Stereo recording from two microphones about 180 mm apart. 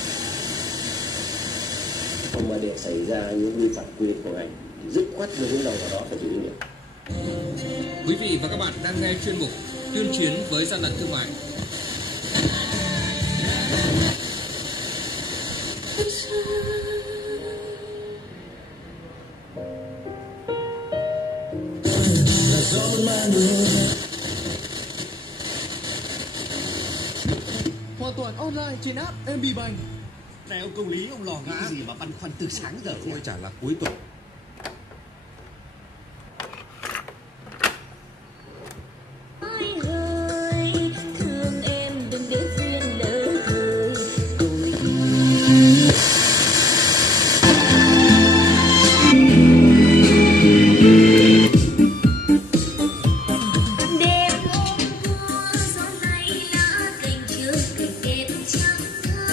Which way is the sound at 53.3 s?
25° right (ahead or behind).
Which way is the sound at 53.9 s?
15° right (ahead or behind).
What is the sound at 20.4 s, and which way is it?
Music, 20° right (ahead or behind).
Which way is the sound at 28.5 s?
25° right (ahead or behind).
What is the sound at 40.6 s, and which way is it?
Music, 20° right (ahead or behind).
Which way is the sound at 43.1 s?
25° right (ahead or behind).